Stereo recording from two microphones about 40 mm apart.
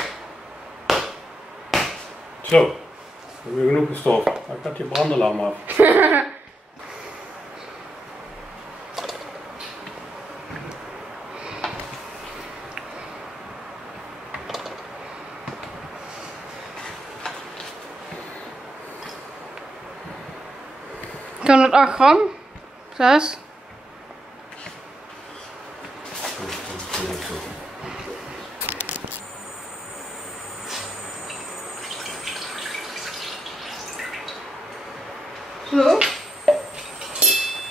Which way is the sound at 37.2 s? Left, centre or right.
Centre.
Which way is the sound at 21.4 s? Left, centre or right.
Right.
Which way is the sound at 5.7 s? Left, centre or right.
Right.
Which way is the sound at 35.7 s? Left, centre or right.
Centre.